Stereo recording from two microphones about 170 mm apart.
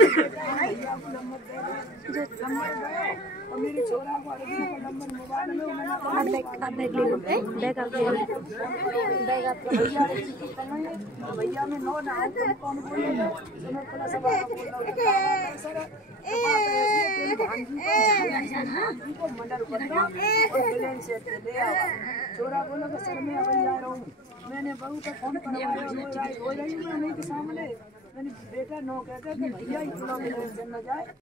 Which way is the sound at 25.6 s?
75° left (ahead or behind).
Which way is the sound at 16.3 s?
50° left (ahead or behind).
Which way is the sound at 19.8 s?
65° left (ahead or behind).